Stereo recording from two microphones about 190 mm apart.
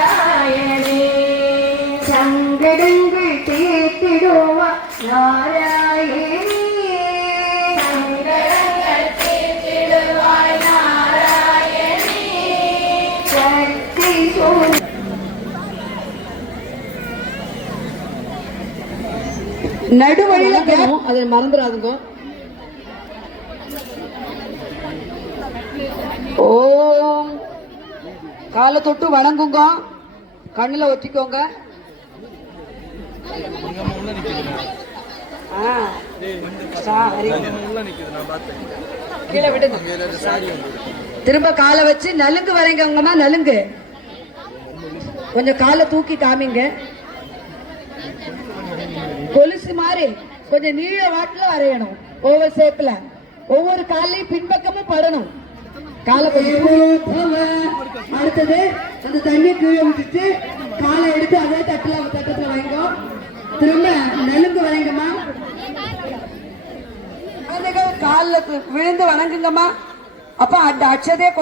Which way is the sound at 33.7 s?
5° left (ahead or behind).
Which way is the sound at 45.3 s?
90° right.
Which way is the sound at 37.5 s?
10° left (ahead or behind).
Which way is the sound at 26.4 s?
25° right (ahead or behind).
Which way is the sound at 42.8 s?
50° right (ahead or behind).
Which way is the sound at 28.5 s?
25° right (ahead or behind).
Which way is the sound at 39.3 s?
40° right (ahead or behind).